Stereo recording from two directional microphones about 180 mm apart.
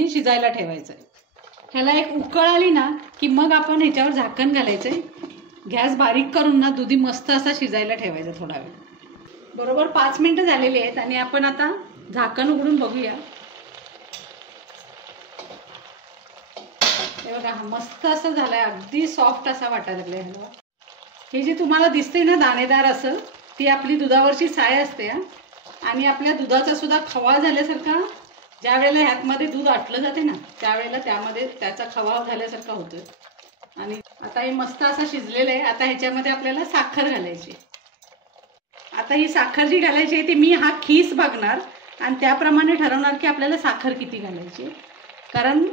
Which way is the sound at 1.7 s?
65° right (ahead or behind).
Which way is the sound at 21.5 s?
80° right.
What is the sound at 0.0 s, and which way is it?
A woman's voice, 70° right (ahead or behind).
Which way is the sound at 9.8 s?
80° right.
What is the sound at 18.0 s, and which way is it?
Speech, 80° right.